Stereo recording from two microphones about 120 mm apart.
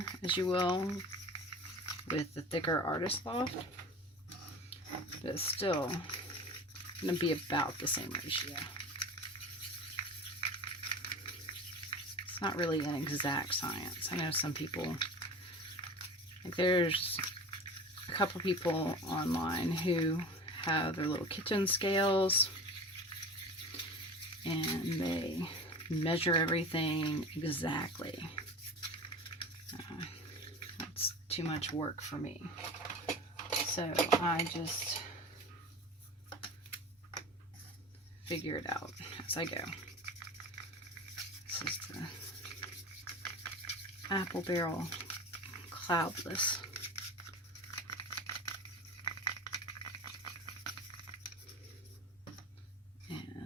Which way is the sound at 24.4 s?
40° left (ahead or behind).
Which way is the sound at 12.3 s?
40° left (ahead or behind).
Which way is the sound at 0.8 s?
30° left (ahead or behind).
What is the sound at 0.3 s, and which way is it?
Speech, 40° left (ahead or behind).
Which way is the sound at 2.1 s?
50° left (ahead or behind).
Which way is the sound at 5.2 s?
55° left (ahead or behind).